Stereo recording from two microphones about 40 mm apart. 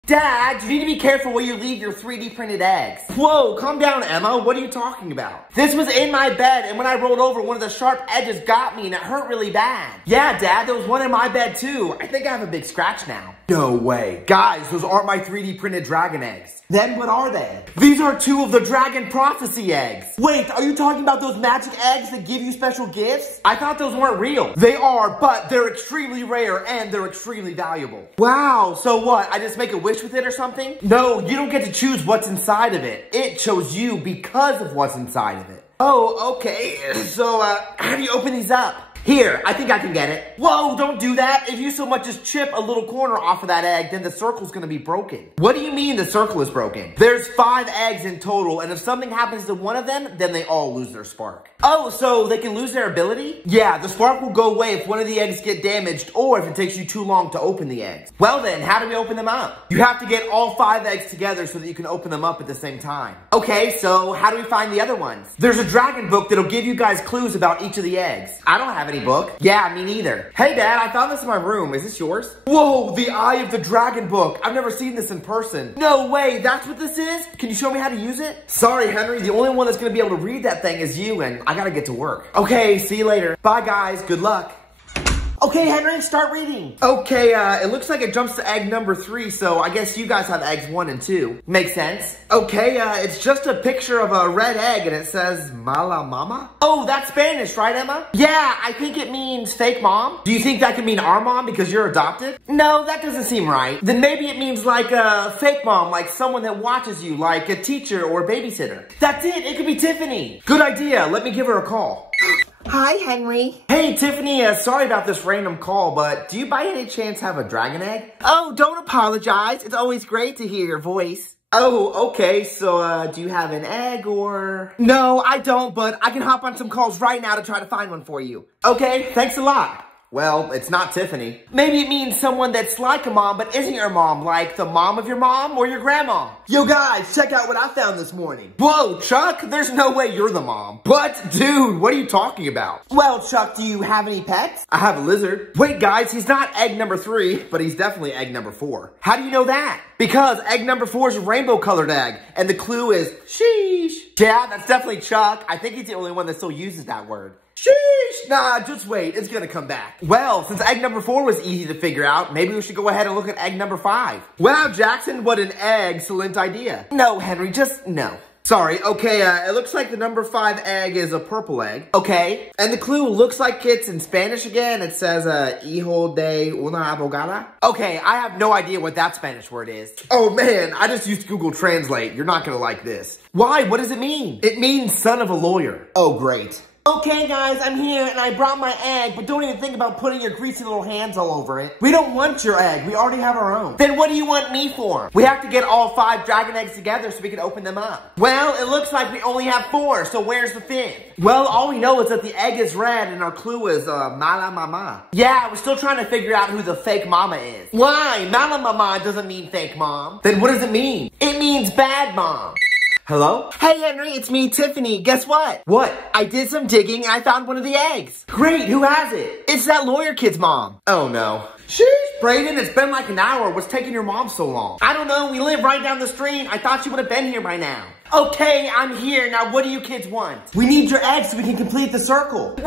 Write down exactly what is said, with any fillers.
Dad, you need to be careful where you leave your three D printed eggs. Whoa, calm down, Emma. What are you talking about? This was in my bed, and when I rolled over, one of the sharp edges got me, and it hurt really bad. Yeah, Dad, there was one in my bed, too. I think I have a big scratch now. No way. Guys, those aren't my three D printed dragon eggs. Then what are they? These are two of the dragon prophecy eggs. Wait, are you talking about those magic eggs that give you special gifts? I thought those weren't real. They are, but they're extremely rare, and they're extremely valuable. Wow, so what? I just make a wish with it or something? No, you don't get to choose what's inside of it. It chose you because of what's inside of it. Oh, okay. So, uh, how do you open these up? Here, I think I can get it. Whoa, don't do that. If you so much as chip a little corner off of that egg, then the circle's gonna be broken. What do you mean the circle is broken? There's five eggs in total, and if something happens to one of them, then they all lose their spark. Oh, so they can lose their ability? Yeah, the spark will go away if one of the eggs get damaged, or if it takes you too long to open the eggs. Well then, how do we open them up? You have to get all five eggs together so that you can open them up at the same time. Okay, so how do we find the other ones? There's a dragon book that'll give you guys clues about each of the eggs. I don't have any book. Yeah, me neither. Hey Dad, I found this in my room. Is this yours? Whoa, the Eye of the Dragon book. I've never seen this in person. No way, that's what this is? Can you show me how to use it? Sorry, Henry, the only one that's gonna be able to read that thing is you, and I gotta get to work. Okay, see you later. Bye guys, good luck. Okay, Henry, start reading. Okay, uh, it looks like it jumps to egg number three, so I guess you guys have eggs one and two. Makes sense. Okay, uh, it's just a picture of a red egg, and it says, Mala Mama? Oh, that's Spanish, right, Emma? Yeah, I think it means fake mom. Do you think that could mean our mom because you're adopted? No, that doesn't seem right. Then maybe it means like a fake mom, like someone that watches you, like a teacher or a babysitter. That's it, it could be Tiffany. Good idea, let me give her a call. Hi, Henry. Hey, Tiffany, uh, sorry about this random call, but do you by any chance have a dragon egg? Oh, don't apologize. It's always great to hear your voice. Oh, okay, so uh, do you have an egg or? No, I don't, but I can hop on some calls right now to try to find one for you. Okay, thanks a lot. Well, it's not Tiffany. Maybe it means someone that's like a mom but isn't your mom, like the mom of your mom or your grandma. Yo guys, check out what I found this morning. Whoa, Chuck, there's no way you're the mom. What? Dude, what are you talking about? Well, Chuck, do you have any pets? I have a lizard. Wait guys, he's not egg number three, but he's definitely egg number four. How do you know that? Because egg number four is a rainbow colored egg, and the clue is sheesh. Yeah, that's definitely Chuck. I think he's the only one that still uses that word. Sheesh! Nah, just wait. It's gonna come back. Well, since egg number four was easy to figure out, maybe we should go ahead and look at egg number five. Wow, Jackson, what an excellent idea. No, Henry, just no. Sorry, okay, uh, it looks like the number five egg is a purple egg. Okay, and the clue looks like it's in Spanish again. It says, uh, hijo de una abogada. Okay, I have no idea what that Spanish word is. Oh man, I just used Google Translate. You're not gonna like this. Why? What does it mean? It means son of a lawyer. Oh, great. Okay guys, I'm here and I brought my egg, but don't even think about putting your greasy little hands all over it. We don't want your egg, we already have our own. Then what do you want me for? We have to get all five dragon eggs together so we can open them up. Well, it looks like we only have four, so where's the fifth? Well, all we know is that the egg is red and our clue is, uh, Mala Mama. Yeah, we're still trying to figure out who the fake mama is. Why? Mala Mama doesn't mean fake mom. Then what does it mean? It means bad mom. Hello? Hey, Henry, it's me, Tiffany. Guess what? What? I did some digging and I found one of the eggs. Great, who has it? It's that lawyer kid's mom. Oh, no. Sheesh, Brayden, it's been like an hour. What's taking your mom so long? I don't know, we live right down the street. I thought you would have been here by now. Okay, I'm here. Now, what do you kids want? We need your eggs so we can complete the circle.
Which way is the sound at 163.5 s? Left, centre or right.
Right.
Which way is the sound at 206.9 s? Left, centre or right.
Right.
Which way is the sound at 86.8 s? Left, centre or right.
Right.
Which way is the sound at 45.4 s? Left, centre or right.
Right.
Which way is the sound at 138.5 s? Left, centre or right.
Right.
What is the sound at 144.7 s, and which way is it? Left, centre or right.
A man's voice, right.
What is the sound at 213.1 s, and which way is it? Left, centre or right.
Speech, right.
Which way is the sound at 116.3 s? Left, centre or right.
Right.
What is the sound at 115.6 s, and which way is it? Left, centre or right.
Speech, right.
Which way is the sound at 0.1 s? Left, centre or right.
Right.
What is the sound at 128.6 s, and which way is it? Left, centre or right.
A woman's voice, right.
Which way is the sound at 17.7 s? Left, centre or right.
Right.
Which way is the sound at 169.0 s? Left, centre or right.
Right.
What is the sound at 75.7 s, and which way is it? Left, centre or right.
Speech, right.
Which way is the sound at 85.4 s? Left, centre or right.
Right.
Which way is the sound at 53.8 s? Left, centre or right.
Right.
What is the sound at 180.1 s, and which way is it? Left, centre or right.
Speech, right.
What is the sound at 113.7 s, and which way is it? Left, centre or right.
Speech, right.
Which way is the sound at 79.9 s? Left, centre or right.
Right.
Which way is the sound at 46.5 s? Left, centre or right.
Right.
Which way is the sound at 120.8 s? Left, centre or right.
Right.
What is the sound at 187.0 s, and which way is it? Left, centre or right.
A man's voice, right.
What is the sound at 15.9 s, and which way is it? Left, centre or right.
Speech, right.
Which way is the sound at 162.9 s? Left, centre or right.
Right.